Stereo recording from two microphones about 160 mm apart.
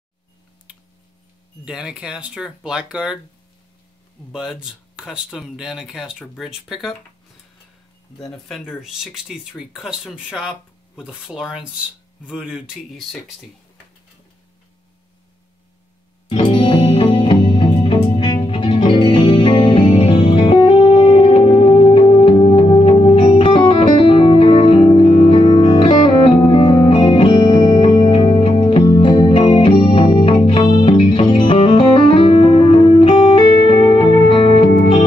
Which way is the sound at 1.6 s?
5° right (ahead or behind).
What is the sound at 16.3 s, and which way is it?
Music, 35° left (ahead or behind).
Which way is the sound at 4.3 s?
5° right (ahead or behind).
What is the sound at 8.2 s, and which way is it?
Speech, centre (ahead or behind).